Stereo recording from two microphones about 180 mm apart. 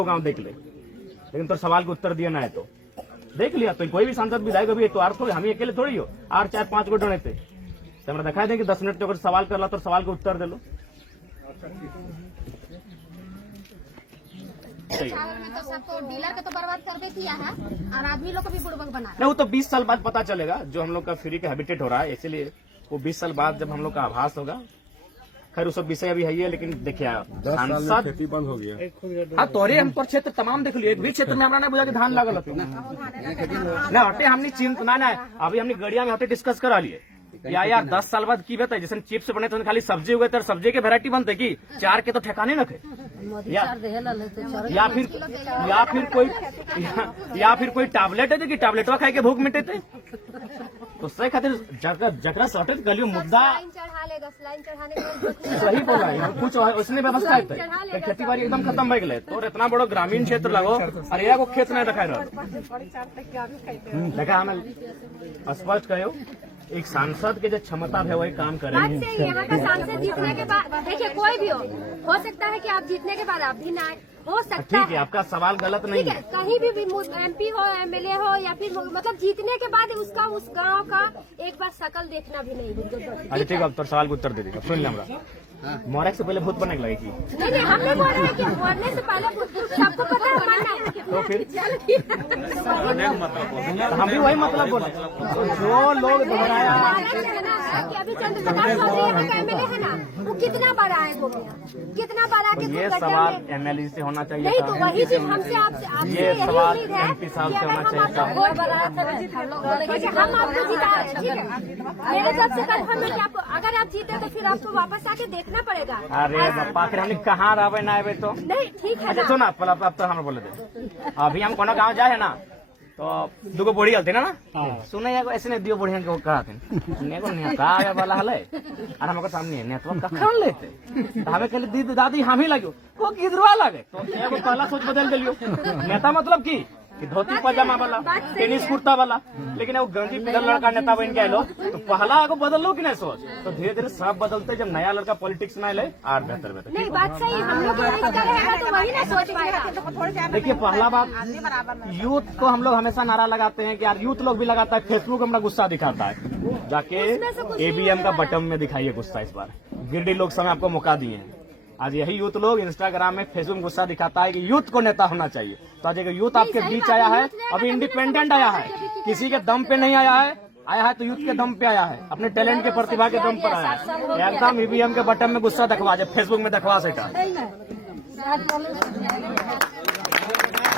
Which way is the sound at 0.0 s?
15° left (ahead or behind).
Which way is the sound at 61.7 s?
5° left (ahead or behind).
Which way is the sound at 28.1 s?
30° left (ahead or behind).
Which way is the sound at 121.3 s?
10° left (ahead or behind).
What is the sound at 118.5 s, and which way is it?
A woman's voice, 10° right (ahead or behind).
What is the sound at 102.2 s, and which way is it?
Speech, 15° right (ahead or behind).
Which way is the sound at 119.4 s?
20° left (ahead or behind).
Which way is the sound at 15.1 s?
20° right (ahead or behind).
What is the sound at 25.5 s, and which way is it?
Speech, 15° left (ahead or behind).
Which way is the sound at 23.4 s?
20° left (ahead or behind).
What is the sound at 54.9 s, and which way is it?
Speech, 25° right (ahead or behind).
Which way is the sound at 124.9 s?
Centre (ahead or behind).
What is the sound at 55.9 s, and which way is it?
Speech, 25° left (ahead or behind).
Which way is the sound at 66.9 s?
5° left (ahead or behind).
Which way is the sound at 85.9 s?
20° left (ahead or behind).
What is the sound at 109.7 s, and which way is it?
A man's voice, 10° left (ahead or behind).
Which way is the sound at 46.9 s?
5° left (ahead or behind).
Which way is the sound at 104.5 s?
10° right (ahead or behind).